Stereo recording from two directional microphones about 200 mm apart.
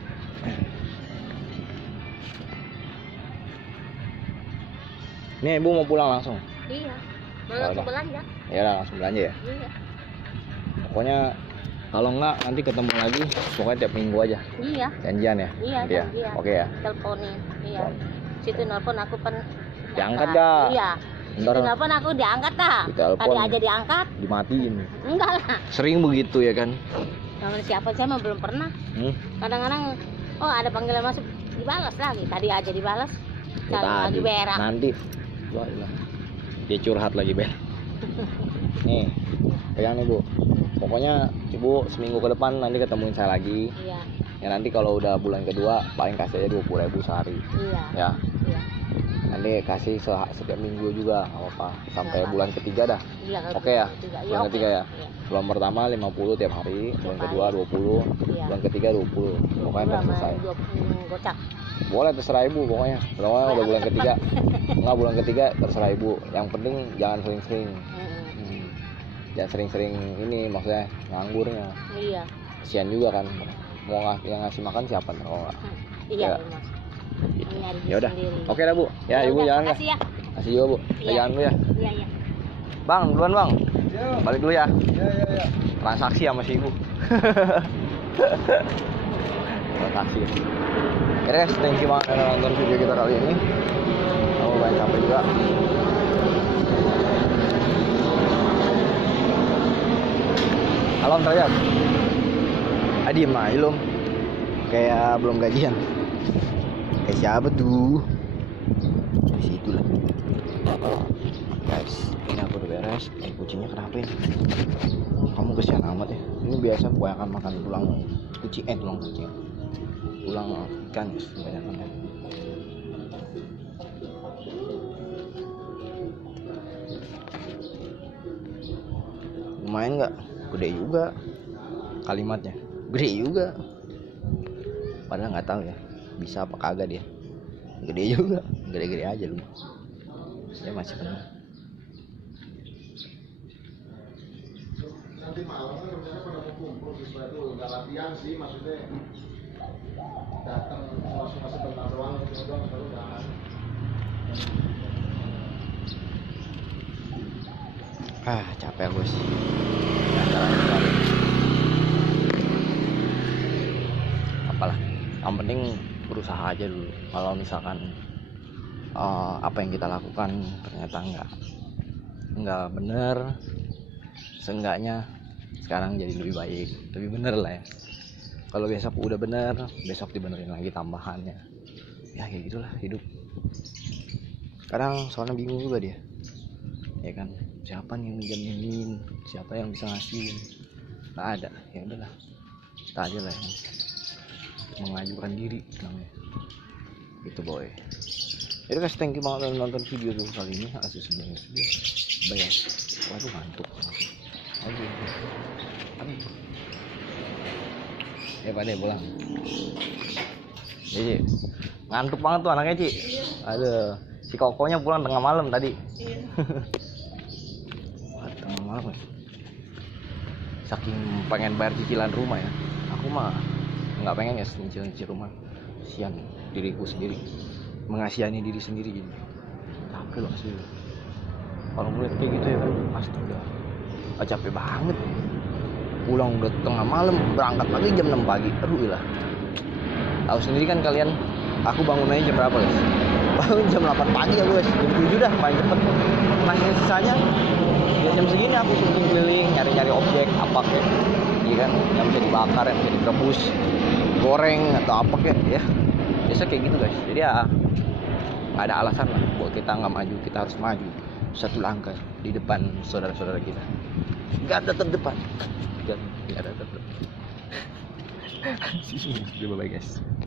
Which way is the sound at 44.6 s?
5° left (ahead or behind).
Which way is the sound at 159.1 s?
35° right (ahead or behind).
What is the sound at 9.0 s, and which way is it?
Speech, 15° left (ahead or behind).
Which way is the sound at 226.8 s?
10° left (ahead or behind).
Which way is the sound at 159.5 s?
40° right (ahead or behind).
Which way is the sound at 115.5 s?
30° left (ahead or behind).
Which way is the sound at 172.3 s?
15° left (ahead or behind).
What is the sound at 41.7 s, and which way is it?
Speech, 10° left (ahead or behind).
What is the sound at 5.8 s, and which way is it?
Speech, 30° left (ahead or behind).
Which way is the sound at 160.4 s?
10° right (ahead or behind).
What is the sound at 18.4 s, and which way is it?
Speech, 5° right (ahead or behind).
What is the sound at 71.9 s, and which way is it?
Speech, 10° right (ahead or behind).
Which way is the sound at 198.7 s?
5° left (ahead or behind).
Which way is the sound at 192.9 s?
10° left (ahead or behind).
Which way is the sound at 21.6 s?
20° right (ahead or behind).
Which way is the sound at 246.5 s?
10° left (ahead or behind).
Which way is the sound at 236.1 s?
10° left (ahead or behind).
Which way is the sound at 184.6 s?
5° left (ahead or behind).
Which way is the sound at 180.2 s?
10° left (ahead or behind).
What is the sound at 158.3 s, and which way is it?
Speech, 5° left (ahead or behind).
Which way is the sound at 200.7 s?
10° left (ahead or behind).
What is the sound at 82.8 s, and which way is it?
Speech, 15° left (ahead or behind).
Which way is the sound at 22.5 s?
25° right (ahead or behind).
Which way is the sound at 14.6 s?
Centre (ahead or behind).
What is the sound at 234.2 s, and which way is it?
Speech, 15° left (ahead or behind).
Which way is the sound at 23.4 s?
20° right (ahead or behind).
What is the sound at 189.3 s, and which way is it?
Speech, 15° left (ahead or behind).